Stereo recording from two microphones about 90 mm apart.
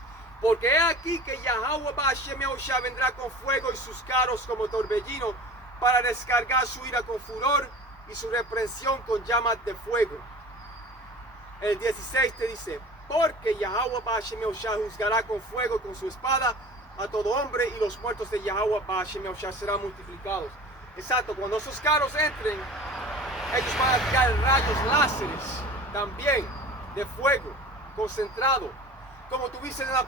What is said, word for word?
Porque he aquí que Yahweh Ba'Shem Yahushua vendrá con fuego y sus carros como torbellino para descargar su ira con furor y su reprensión con llamas de fuego. El dieciséis te dice, porque Yahweh Ba'Shem Yahushua juzgará con fuego y con su espada a todo hombre, y los muertos de Yahweh Ba'Shem Yahushua serán multiplicados. Exacto, cuando esos carros entren, ellos van a tirar rayos láseres también de fuego concentrado, como tuviste en la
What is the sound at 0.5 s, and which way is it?
Speech, 30° left (ahead or behind).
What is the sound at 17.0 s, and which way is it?
Speech, 45° left (ahead or behind).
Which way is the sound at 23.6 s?
Centre (ahead or behind).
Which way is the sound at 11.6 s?
40° left (ahead or behind).